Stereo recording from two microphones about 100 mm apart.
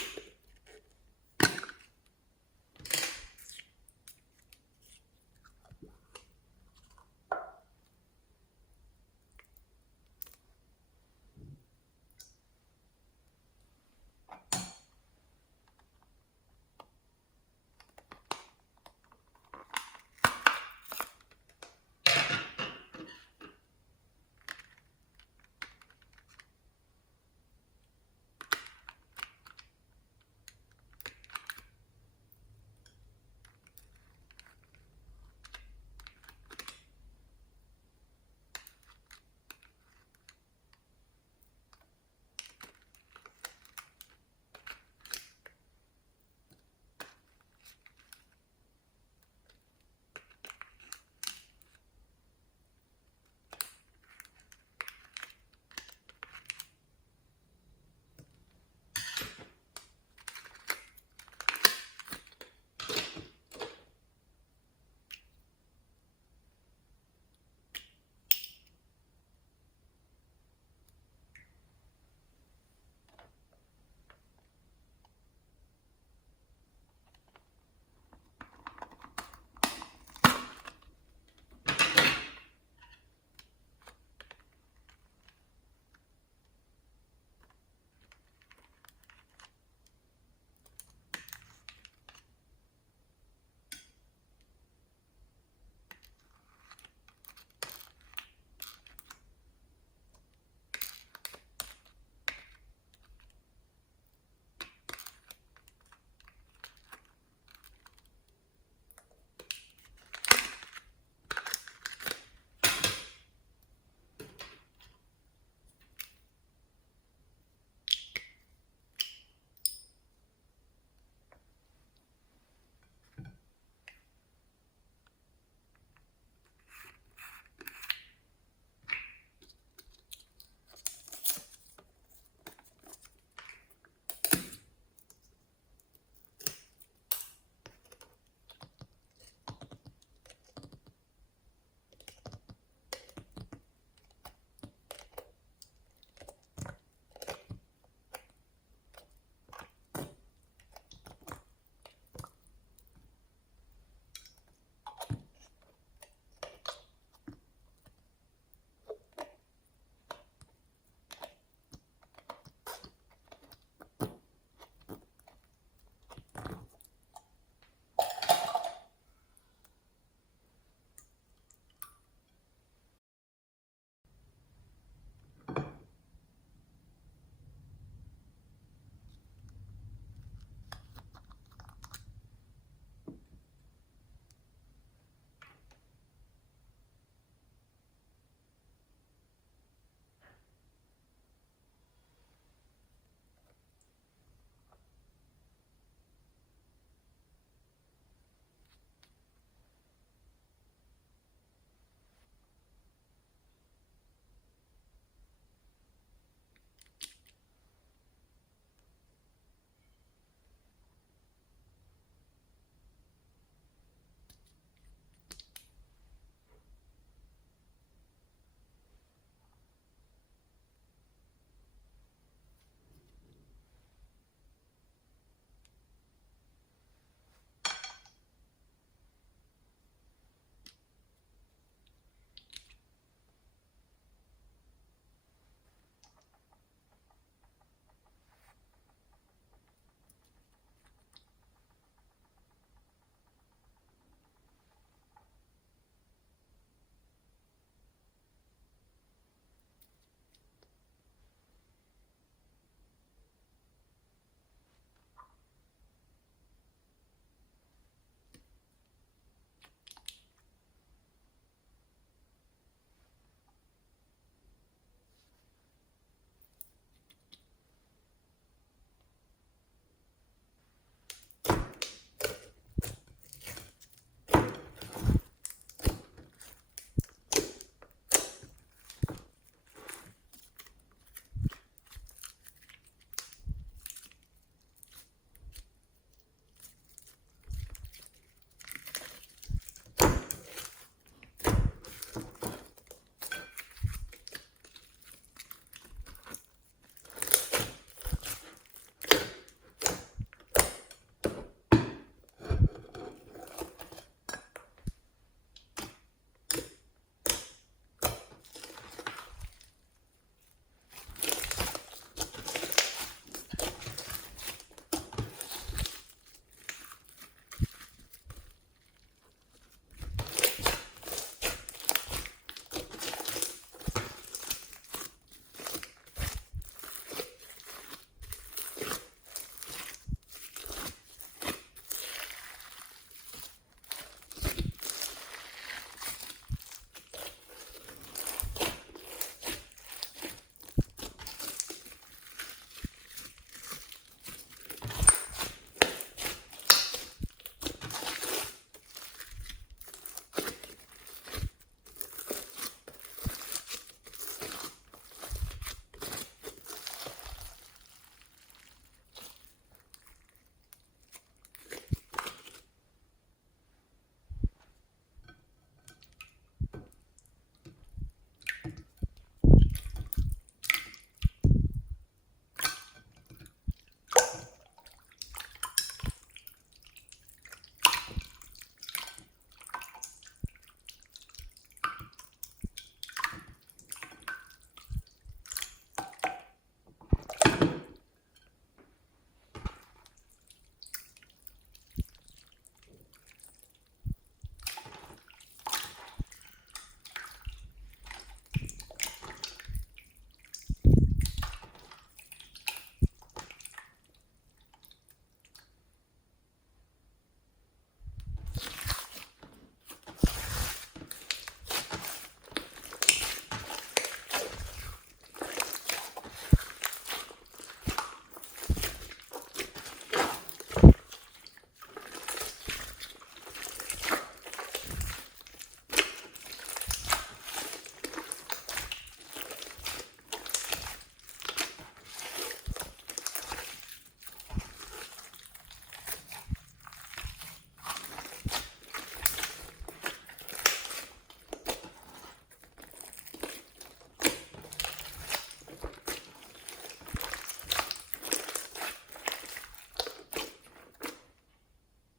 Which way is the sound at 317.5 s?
15° right (ahead or behind).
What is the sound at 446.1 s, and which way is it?
Dog, 20° right (ahead or behind).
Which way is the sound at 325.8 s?
Centre (ahead or behind).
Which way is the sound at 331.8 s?
20° right (ahead or behind).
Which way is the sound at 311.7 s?
20° right (ahead or behind).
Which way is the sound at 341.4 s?
25° right (ahead or behind).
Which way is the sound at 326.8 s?
20° right (ahead or behind).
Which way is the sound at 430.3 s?
10° right (ahead or behind).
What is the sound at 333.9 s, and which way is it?
Crumpling, centre (ahead or behind).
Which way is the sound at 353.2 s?
Centre (ahead or behind).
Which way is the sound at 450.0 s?
5° right (ahead or behind).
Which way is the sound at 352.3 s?
20° right (ahead or behind).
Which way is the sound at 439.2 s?
15° right (ahead or behind).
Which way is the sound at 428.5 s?
10° right (ahead or behind).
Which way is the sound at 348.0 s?
Centre (ahead or behind).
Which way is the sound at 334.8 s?
25° right (ahead or behind).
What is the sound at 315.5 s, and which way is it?
Horse, centre (ahead or behind).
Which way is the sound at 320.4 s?
10° right (ahead or behind).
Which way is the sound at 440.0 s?
20° right (ahead or behind).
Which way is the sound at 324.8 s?
15° right (ahead or behind).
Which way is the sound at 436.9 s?
15° right (ahead or behind).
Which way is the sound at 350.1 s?
Centre (ahead or behind).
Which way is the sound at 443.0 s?
20° right (ahead or behind).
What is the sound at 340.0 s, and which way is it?
Crumpling, 5° right (ahead or behind).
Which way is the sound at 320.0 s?
20° right (ahead or behind).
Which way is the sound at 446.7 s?
20° right (ahead or behind).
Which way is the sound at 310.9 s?
5° right (ahead or behind).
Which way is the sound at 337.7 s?
5° right (ahead or behind).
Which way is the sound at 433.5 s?
5° right (ahead or behind).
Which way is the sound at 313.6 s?
15° right (ahead or behind).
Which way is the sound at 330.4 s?
10° right (ahead or behind).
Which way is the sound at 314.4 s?
5° right (ahead or behind).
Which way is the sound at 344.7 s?
5° right (ahead or behind).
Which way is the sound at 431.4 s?
10° right (ahead or behind).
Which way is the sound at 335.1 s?
Centre (ahead or behind).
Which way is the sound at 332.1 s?
5° right (ahead or behind).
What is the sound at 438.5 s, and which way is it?
Dog, 20° right (ahead or behind).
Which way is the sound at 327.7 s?
Centre (ahead or behind).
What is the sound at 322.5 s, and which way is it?
Typewriter, 10° right (ahead or behind).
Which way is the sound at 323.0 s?
Centre (ahead or behind).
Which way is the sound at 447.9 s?
15° right (ahead or behind).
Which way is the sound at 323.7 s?
5° right (ahead or behind).